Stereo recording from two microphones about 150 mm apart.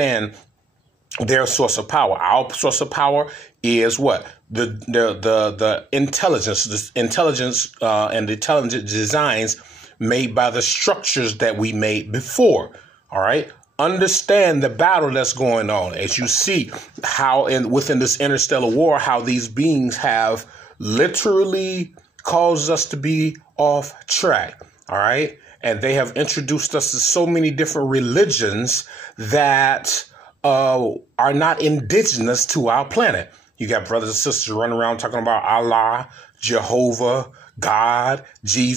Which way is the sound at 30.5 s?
20° left (ahead or behind).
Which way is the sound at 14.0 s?
5° right (ahead or behind).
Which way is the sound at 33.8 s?
15° left (ahead or behind).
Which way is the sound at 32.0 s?
20° left (ahead or behind).